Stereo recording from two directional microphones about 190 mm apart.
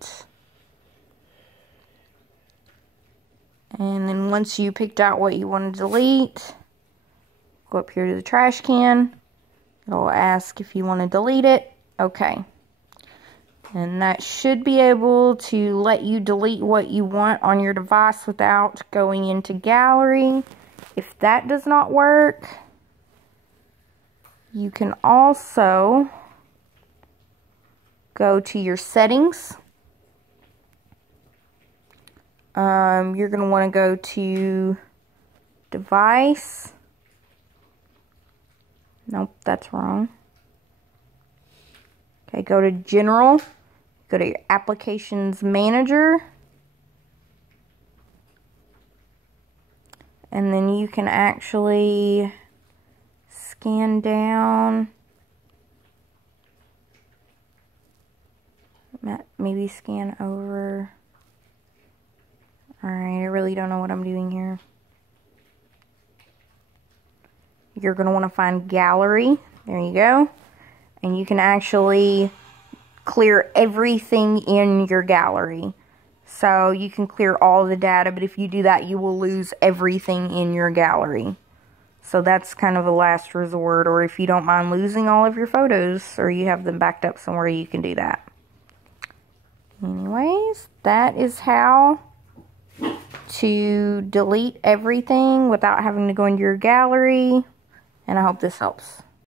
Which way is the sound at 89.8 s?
20° right (ahead or behind).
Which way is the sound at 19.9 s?
20° right (ahead or behind).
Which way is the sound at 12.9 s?
20° right (ahead or behind).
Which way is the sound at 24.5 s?
20° right (ahead or behind).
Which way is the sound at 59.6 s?
15° right (ahead or behind).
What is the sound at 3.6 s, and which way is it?
Speech, 20° right (ahead or behind).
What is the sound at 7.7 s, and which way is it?
Speech, 15° right (ahead or behind).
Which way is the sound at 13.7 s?
20° right (ahead or behind).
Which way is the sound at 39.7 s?
10° right (ahead or behind).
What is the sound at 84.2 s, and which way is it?
Speech, 10° right (ahead or behind).